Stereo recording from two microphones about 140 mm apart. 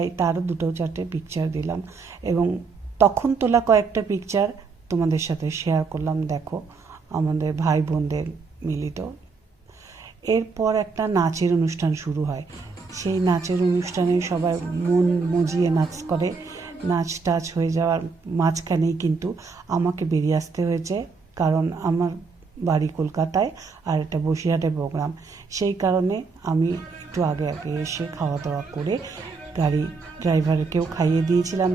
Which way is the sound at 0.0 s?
20° right (ahead or behind).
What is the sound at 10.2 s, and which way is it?
Speech, 25° right (ahead or behind).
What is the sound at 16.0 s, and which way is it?
Speech, 25° right (ahead or behind).